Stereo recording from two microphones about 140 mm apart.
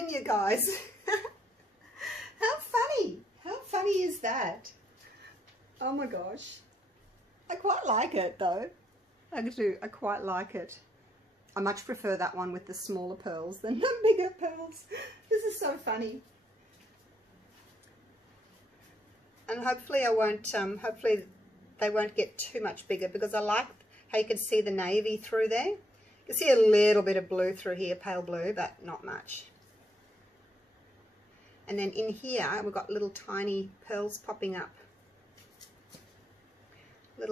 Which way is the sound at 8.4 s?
30° right (ahead or behind).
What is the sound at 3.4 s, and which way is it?
A woman's voice, 55° right (ahead or behind).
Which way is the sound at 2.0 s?
5° right (ahead or behind).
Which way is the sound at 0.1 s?
20° left (ahead or behind).